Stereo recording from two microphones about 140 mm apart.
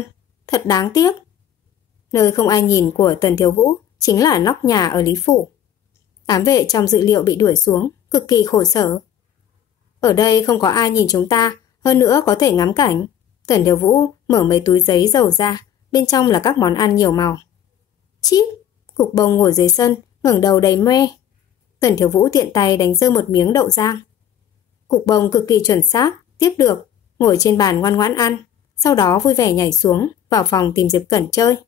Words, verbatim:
Thật đáng tiếc. Nơi không ai nhìn của Tần Thiếu Vũ chính là nóc nhà ở Lý Phủ. Ám vệ trong dự liệu bị đuổi xuống, cực kỳ khổ sở. Ở đây không có ai nhìn chúng ta, hơn nữa có thể ngắm cảnh. Tần Thiếu Vũ mở mấy túi giấy dầu ra, bên trong là các món ăn nhiều màu. Chíp, Cục Bông ngồi dưới sân, ngẩng đầu đầy mê. Tần Thiếu Vũ tiện tay đánh rơi một miếng đậu rang. Cục Bông cực kỳ chuẩn xác, tiếp được, ngồi trên bàn ngoan ngoãn ăn, sau đó vui vẻ nhảy xuống vào phòng tìm Diệp Cẩn chơi.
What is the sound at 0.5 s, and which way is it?
A woman's voice, 25° left (ahead or behind).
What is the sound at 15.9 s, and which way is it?
A woman's voice, 25° left (ahead or behind).